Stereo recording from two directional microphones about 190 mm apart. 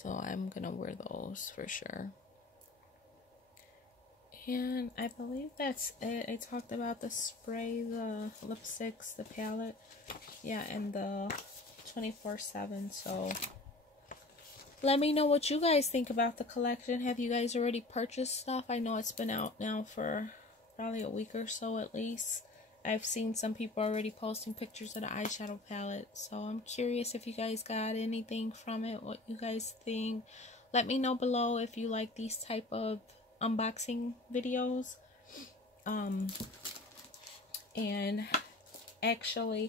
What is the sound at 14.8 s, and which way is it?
Speech, 35° left (ahead or behind).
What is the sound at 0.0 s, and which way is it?
Speech, 40° left (ahead or behind).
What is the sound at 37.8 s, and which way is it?
Speech, 60° left (ahead or behind).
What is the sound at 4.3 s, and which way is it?
Speech, 50° left (ahead or behind).